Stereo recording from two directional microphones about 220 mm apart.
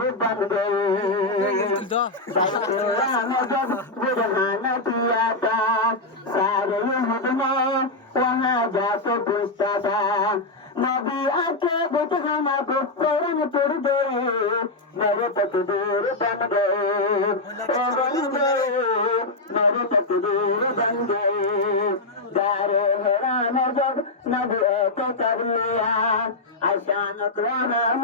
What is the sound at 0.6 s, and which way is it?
Speech, 20° left (ahead or behind).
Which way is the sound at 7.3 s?
20° left (ahead or behind).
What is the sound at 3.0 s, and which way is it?
Speech, 15° left (ahead or behind).